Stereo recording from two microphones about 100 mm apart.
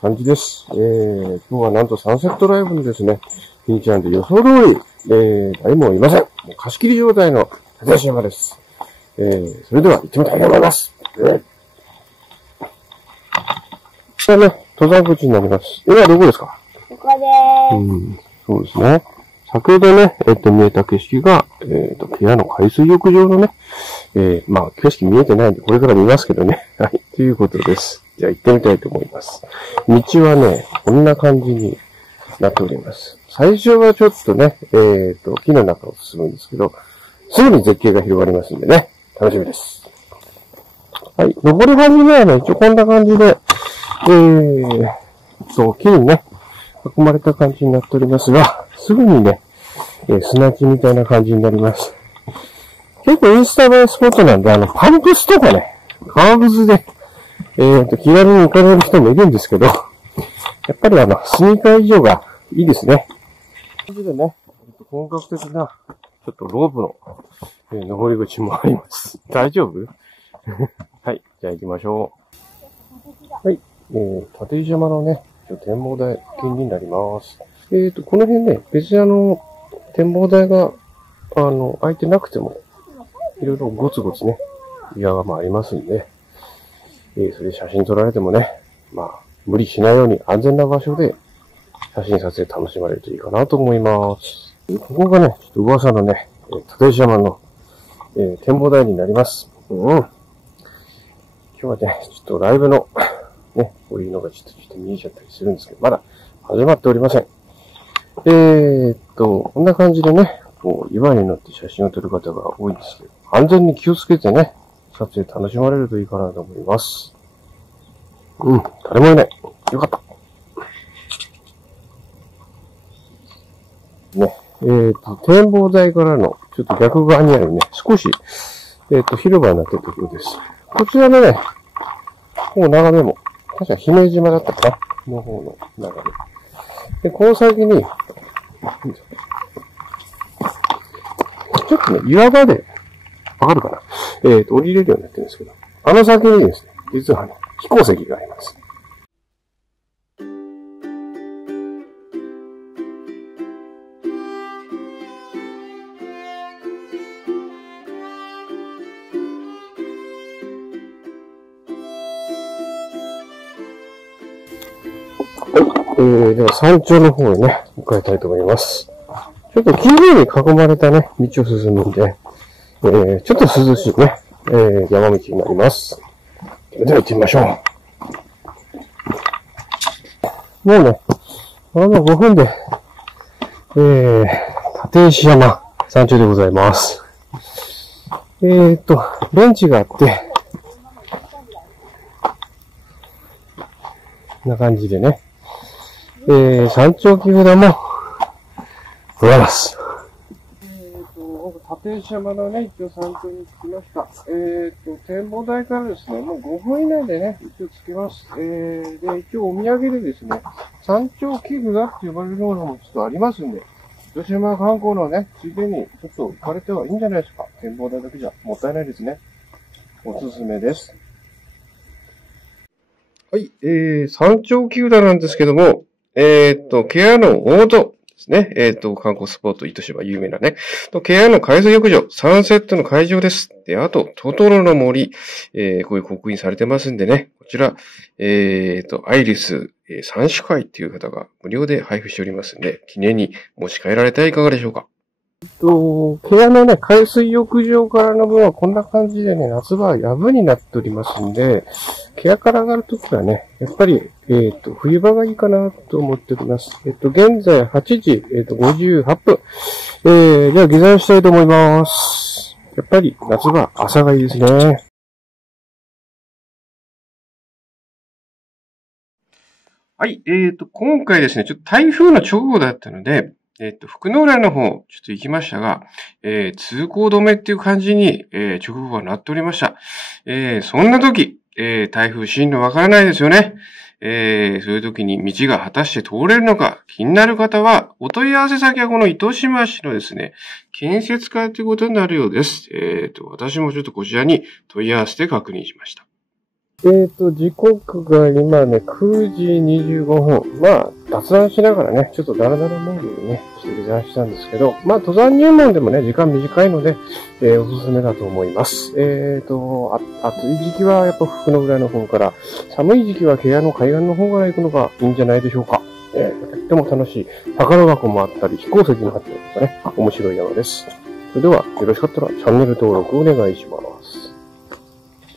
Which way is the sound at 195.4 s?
50° left (ahead or behind).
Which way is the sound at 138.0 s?
50° left (ahead or behind).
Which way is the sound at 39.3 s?
55° left (ahead or behind).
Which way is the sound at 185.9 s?
Centre (ahead or behind).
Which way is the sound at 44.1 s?
15° left (ahead or behind).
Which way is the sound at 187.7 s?
55° left (ahead or behind).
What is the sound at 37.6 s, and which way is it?
Speech, 45° left (ahead or behind).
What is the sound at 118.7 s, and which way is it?
Speech, 5° left (ahead or behind).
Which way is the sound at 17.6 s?
5° left (ahead or behind).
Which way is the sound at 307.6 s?
Centre (ahead or behind).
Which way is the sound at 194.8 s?
50° left (ahead or behind).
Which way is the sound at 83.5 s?
Centre (ahead or behind).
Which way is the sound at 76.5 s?
45° left (ahead or behind).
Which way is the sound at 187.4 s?
Centre (ahead or behind).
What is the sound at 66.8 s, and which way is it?
Speech, 5° left (ahead or behind).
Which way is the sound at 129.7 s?
50° left (ahead or behind).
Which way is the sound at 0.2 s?
55° left (ahead or behind).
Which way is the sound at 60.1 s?
55° left (ahead or behind).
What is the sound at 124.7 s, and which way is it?
Speech, 15° left (ahead or behind).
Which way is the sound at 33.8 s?
10° left (ahead or behind).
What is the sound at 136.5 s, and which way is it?
Dog, 55° left (ahead or behind).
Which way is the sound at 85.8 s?
50° left (ahead or behind).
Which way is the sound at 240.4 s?
10° right (ahead or behind).